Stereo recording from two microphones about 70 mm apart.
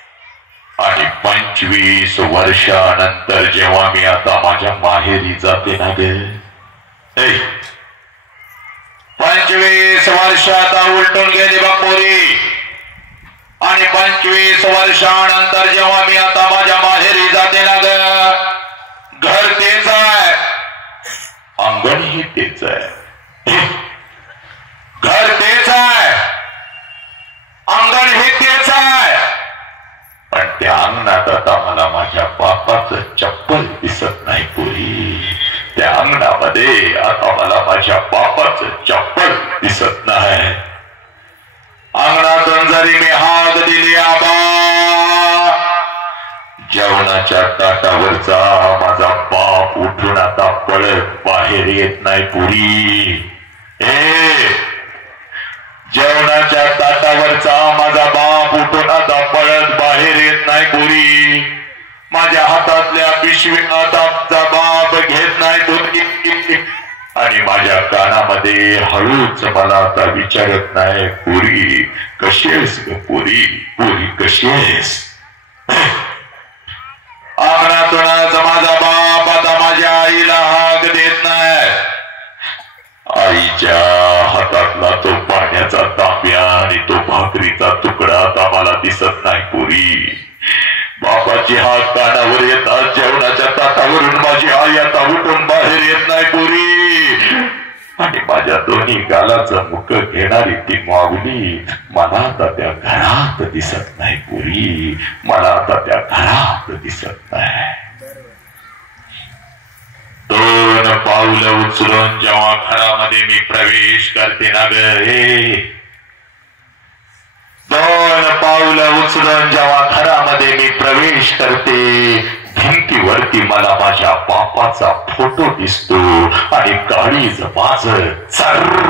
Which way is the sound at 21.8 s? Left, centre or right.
Right.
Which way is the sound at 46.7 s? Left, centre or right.
Right.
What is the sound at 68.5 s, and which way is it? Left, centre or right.
Speech, right.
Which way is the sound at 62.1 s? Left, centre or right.
Right.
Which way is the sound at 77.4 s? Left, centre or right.
Right.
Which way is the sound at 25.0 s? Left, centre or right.
Right.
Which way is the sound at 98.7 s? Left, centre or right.
Right.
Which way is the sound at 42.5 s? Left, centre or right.
Right.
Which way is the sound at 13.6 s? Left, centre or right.
Right.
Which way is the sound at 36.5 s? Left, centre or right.
Right.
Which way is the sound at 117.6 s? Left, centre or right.
Right.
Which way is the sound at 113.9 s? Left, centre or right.
Right.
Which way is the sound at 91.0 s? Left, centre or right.
Right.